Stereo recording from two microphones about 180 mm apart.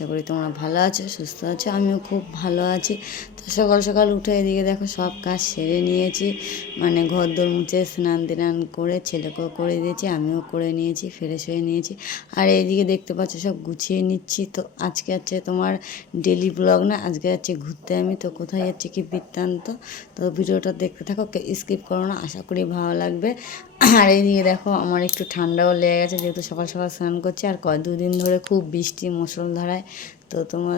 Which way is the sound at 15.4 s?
50° left (ahead or behind).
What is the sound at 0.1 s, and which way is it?
Speech, 55° left (ahead or behind).